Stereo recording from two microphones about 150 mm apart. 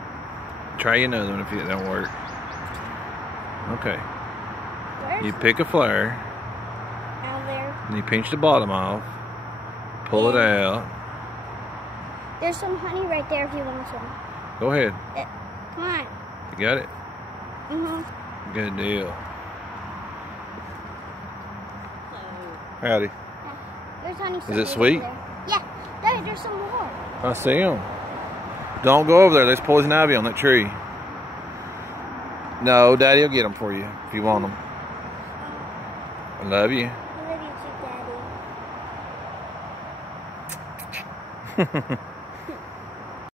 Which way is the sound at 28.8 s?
20° right (ahead or behind).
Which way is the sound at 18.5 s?
10° right (ahead or behind).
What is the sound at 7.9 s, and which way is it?
Speech, 10° right (ahead or behind).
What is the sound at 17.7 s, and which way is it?
Speech, 25° right (ahead or behind).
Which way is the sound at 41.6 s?
15° right (ahead or behind).